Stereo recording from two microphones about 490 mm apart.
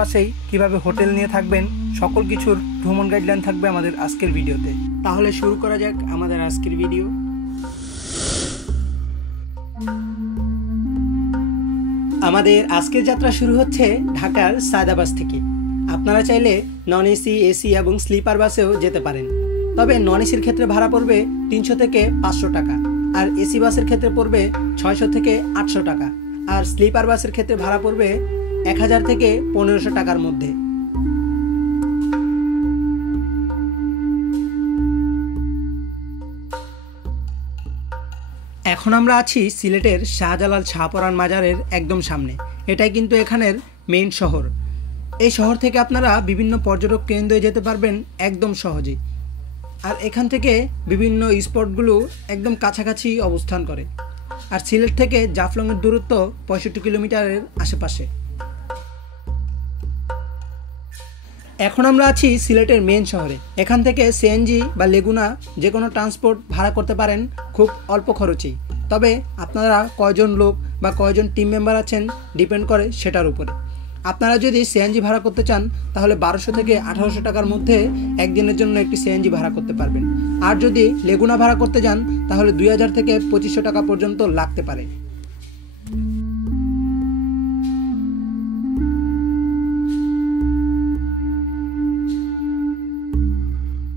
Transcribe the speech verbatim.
পাশেই কিভাবে হোটেল নিয়ে থাকবেন সকল কিছুর ভ্রমণ গাইডলাইন থাকবে আমাদের আজকের ভিডিওতে। তাহলে শুরু করা যাক আমাদের আজকের ভিডিও। আমাদের আজকের যাত্রা শুরু হচ্ছে ঢাকার সায়দাবাস থেকে। আপনারা চাইলে নন এসি, এসি এবং স্লিপার বাসেও যেতে পারেন। তবে নন এসির ক্ষেত্রে ভাড়া পড়বে তিনশো থেকে পাঁচশো টাকা, আর এসি বাসের ক্ষেত্রে পড়বে ছয়শো থেকে আটশো টাকা, আর স্লিপার বাসের ক্ষেত্রে ভাড়া পড়বে এক হাজার থেকে পনেরোশো টাকার মধ্যে। এখন আমরা আছি সিলেটের শাহজালাল শাহপরান মাজারের একদম সামনে। এটাই কিন্তু এখানের মেইন শহর। এই শহর থেকে আপনারা বিভিন্ন পর্যটক কেন্দ্রে যেতে পারবেন একদম সহজেই, আর এখান থেকে বিভিন্ন স্পটগুলো একদম কাছাকাছি অবস্থান করে। আর সিলেট থেকে জাফলংয়ের দূরত্ব পঁয়ষট্টি কিলোমিটারের আশেপাশে। এখন আমরা আছি সিলেটের মেন শহরে। এখান থেকে সিএনজি বা লেগুনা যে কোনো ট্রান্সপোর্ট ভাড়া করতে পারেন খুব অল্প খরচেই। তবে আপনারা কয়জন লোক বা কয়জন টিম মেম্বার আছেন ডিপেন্ড করে সেটার উপরে। আপনারা যদি সিএনজি ভাড়া করতে চান তাহলে বারোশো থেকে আঠারোশো টাকার মধ্যে একদিনের জন্য একটি সিএনজি ভাড়া করতে পারবেন। আর যদি লেগুনা ভাড়া করতে যান তাহলে দুই হাজার থেকে পঁচিশশো টাকা পর্যন্ত লাগতে পারে।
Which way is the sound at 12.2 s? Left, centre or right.
Right.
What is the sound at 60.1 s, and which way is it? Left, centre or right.
Music, centre.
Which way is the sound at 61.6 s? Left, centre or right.
Right.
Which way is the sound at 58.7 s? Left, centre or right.
Centre.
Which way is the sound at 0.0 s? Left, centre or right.
Right.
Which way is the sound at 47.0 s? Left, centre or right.
Right.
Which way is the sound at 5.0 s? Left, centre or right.
Right.